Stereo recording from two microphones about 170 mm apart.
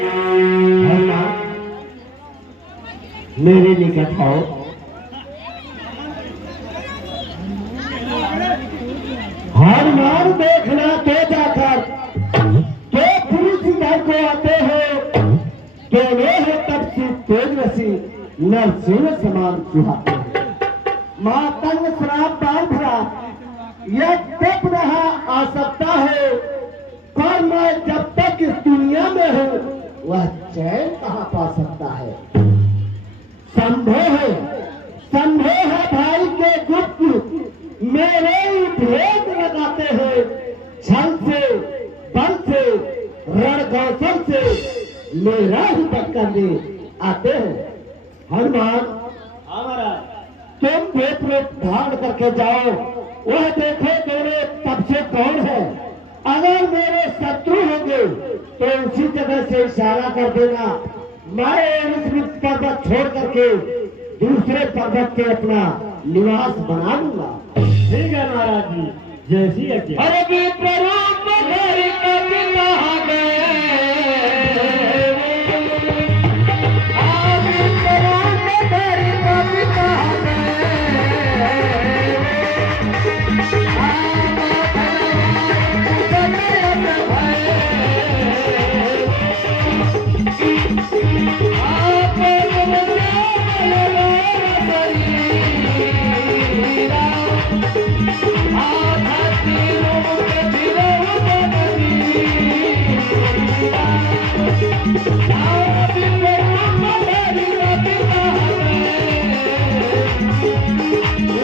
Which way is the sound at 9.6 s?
35° right (ahead or behind).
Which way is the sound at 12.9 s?
35° right (ahead or behind).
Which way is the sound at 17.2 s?
30° right (ahead or behind).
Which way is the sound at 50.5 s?
30° right (ahead or behind).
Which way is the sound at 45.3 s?
40° right (ahead or behind).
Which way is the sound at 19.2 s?
35° right (ahead or behind).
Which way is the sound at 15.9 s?
40° right (ahead or behind).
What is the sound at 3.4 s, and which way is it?
Speech, 40° right (ahead or behind).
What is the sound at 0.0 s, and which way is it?
Music, 40° right (ahead or behind).